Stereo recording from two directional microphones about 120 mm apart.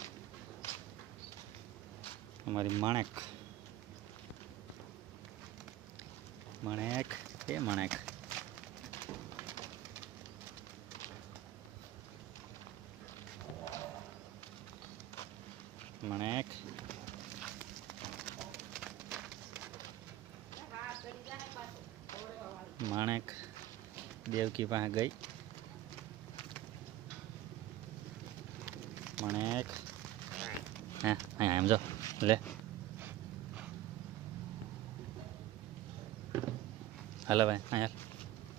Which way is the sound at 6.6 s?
15° right (ahead or behind).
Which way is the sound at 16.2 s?
35° right (ahead or behind).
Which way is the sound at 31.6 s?
40° right (ahead or behind).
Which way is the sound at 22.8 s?
30° right (ahead or behind).